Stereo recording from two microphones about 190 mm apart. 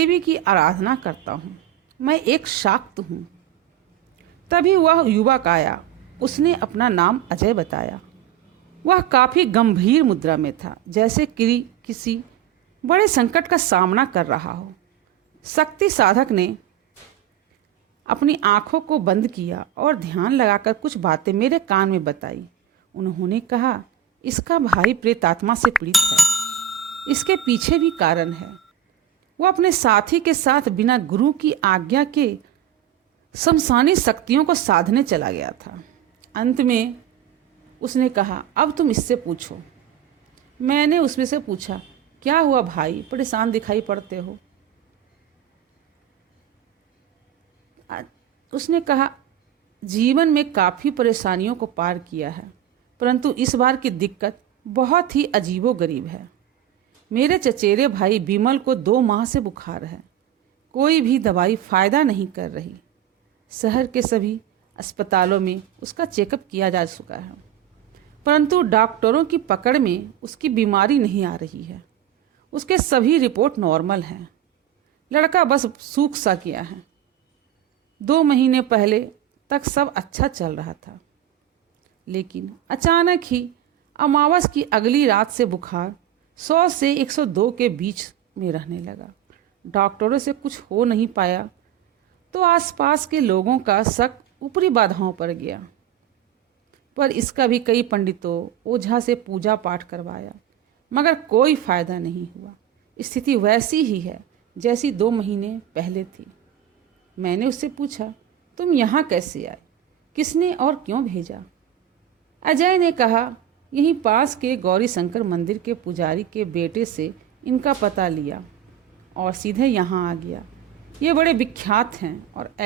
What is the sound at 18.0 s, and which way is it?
Speech, 55° right (ahead or behind).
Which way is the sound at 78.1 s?
50° right (ahead or behind).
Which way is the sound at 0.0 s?
55° right (ahead or behind).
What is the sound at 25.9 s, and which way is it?
Bicycle bell, centre (ahead or behind).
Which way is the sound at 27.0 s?
55° right (ahead or behind).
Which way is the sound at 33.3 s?
55° right (ahead or behind).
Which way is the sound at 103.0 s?
50° right (ahead or behind).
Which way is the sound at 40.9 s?
45° right (ahead or behind).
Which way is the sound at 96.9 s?
50° right (ahead or behind).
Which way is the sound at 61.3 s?
50° right (ahead or behind).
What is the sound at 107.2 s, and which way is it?
A woman's voice, 45° right (ahead or behind).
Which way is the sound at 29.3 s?
55° right (ahead or behind).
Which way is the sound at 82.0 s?
50° right (ahead or behind).